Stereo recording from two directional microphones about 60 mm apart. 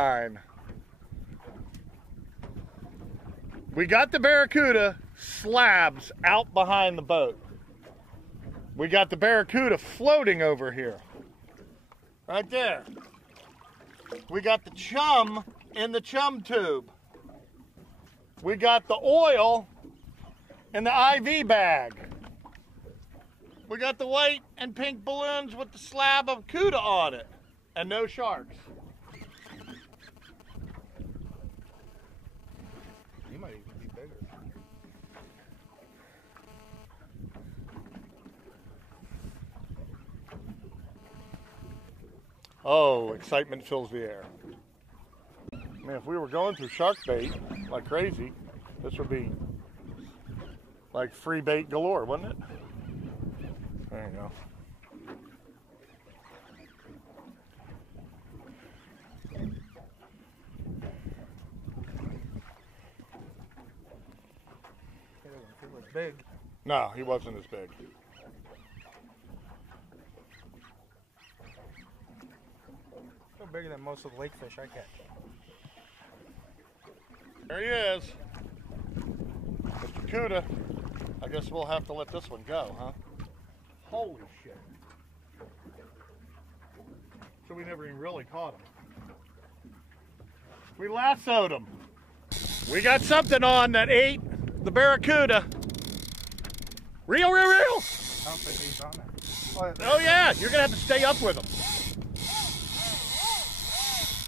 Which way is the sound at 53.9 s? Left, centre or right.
Right.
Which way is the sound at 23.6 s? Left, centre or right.
Centre.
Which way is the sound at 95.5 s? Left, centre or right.
Left.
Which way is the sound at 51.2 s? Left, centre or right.
Right.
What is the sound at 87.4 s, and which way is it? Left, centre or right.
Speech, centre.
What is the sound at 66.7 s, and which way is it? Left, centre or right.
Speech, centre.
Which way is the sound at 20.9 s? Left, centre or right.
Centre.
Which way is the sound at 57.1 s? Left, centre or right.
Left.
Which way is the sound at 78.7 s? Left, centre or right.
Left.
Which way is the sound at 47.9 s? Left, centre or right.
Right.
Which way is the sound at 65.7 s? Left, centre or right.
Right.